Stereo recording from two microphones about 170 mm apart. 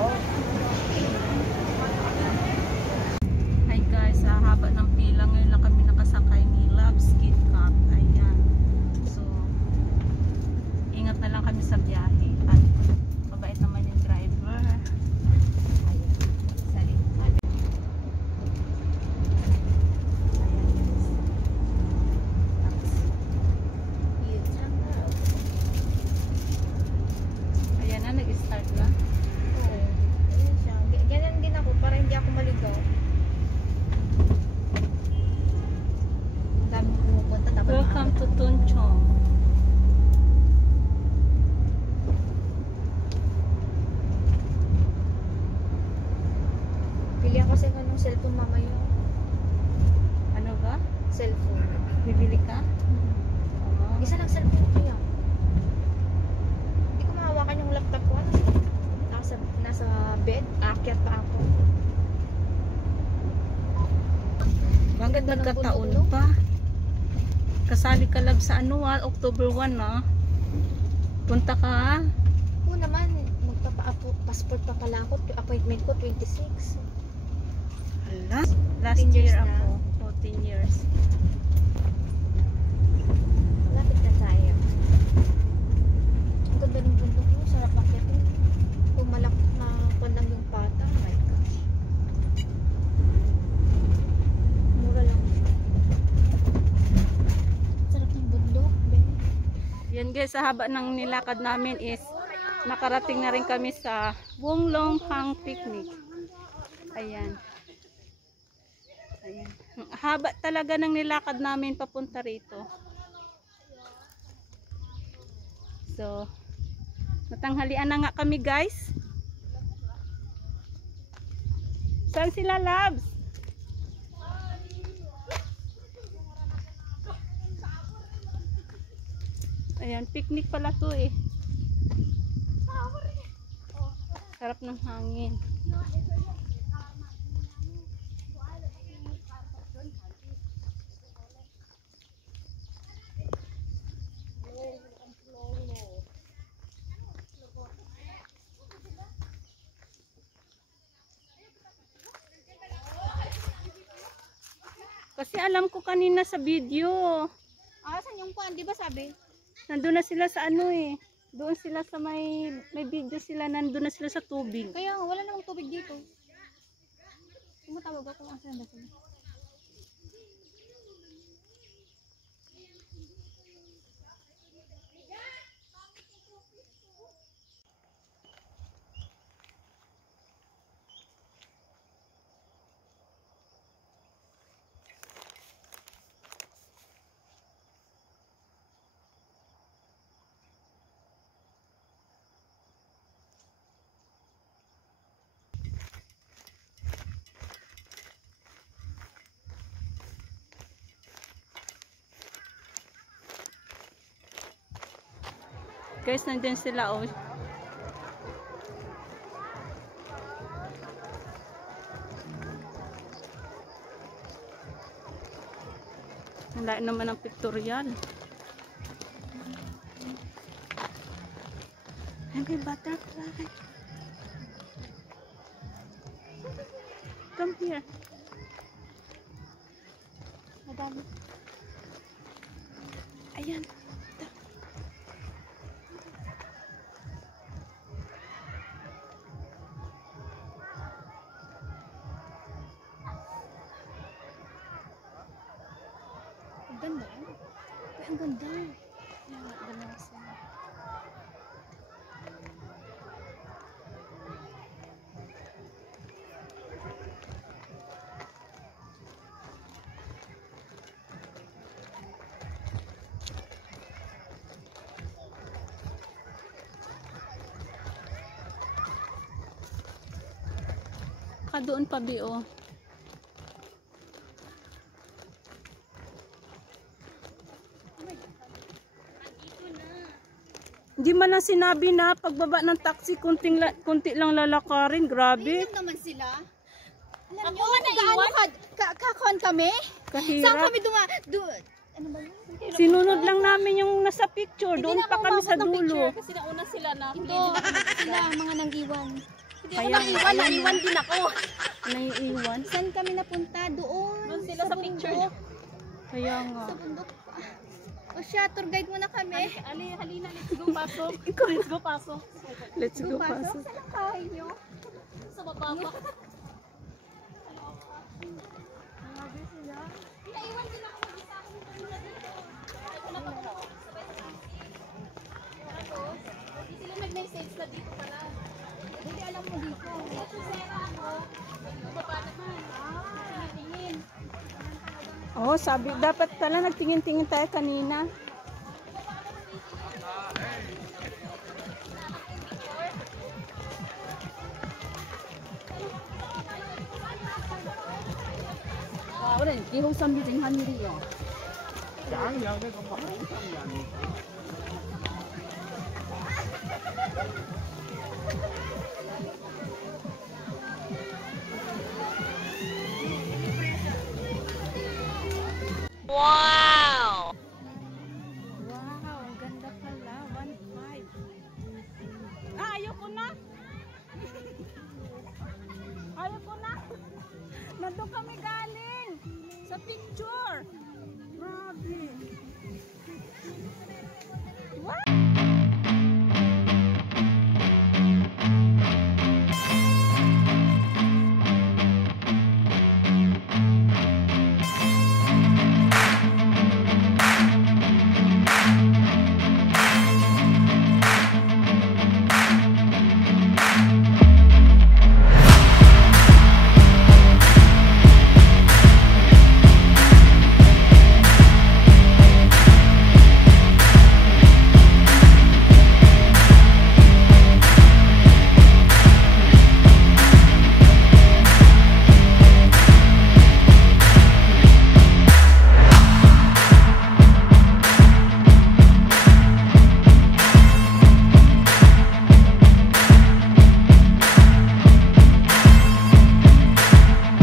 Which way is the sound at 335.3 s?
20° left (ahead or behind).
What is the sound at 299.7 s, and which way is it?
Speech, centre (ahead or behind).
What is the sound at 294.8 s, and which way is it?
Speech, 20° right (ahead or behind).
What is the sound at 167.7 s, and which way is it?
Speech, 45° left (ahead or behind).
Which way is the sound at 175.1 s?
60° right (ahead or behind).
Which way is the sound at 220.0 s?
30° left (ahead or behind).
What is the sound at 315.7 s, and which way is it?
Speech, 30° left (ahead or behind).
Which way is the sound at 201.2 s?
20° left (ahead or behind).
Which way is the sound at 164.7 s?
35° left (ahead or behind).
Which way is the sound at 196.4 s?
20° left (ahead or behind).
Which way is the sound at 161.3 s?
15° right (ahead or behind).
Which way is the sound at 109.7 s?
Centre (ahead or behind).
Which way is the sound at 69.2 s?
5° right (ahead or behind).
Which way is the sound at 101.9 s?
70° right (ahead or behind).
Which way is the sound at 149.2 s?
15° right (ahead or behind).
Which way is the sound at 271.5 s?
25° left (ahead or behind).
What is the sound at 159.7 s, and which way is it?
Speech, 5° right (ahead or behind).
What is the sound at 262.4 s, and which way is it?
Run, 25° left (ahead or behind).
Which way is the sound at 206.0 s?
10° left (ahead or behind).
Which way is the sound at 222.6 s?
5° left (ahead or behind).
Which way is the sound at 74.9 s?
65° left (ahead or behind).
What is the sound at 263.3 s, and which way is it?
Horse, 25° left (ahead or behind).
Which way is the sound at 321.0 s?
10° left (ahead or behind).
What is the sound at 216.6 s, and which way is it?
Speech, 10° left (ahead or behind).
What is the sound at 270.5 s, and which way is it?
Run, 25° left (ahead or behind).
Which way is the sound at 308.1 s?
60° right (ahead or behind).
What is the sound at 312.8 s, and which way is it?
Speech, 5° left (ahead or behind).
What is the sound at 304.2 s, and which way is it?
A woman's voice, 25° right (ahead or behind).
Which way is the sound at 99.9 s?
Centre (ahead or behind).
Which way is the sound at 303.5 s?
40° right (ahead or behind).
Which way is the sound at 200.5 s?
Centre (ahead or behind).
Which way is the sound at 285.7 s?
45° right (ahead or behind).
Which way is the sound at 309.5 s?
10° left (ahead or behind).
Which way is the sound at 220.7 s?
5° left (ahead or behind).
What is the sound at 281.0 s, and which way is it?
A woman's voice, 15° left (ahead or behind).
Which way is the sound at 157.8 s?
15° left (ahead or behind).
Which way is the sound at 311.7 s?
10° right (ahead or behind).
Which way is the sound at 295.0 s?
10° left (ahead or behind).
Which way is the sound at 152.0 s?
10° right (ahead or behind).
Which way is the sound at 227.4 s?
5° left (ahead or behind).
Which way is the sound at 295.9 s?
25° right (ahead or behind).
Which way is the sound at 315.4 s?
20° left (ahead or behind).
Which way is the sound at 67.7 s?
Centre (ahead or behind).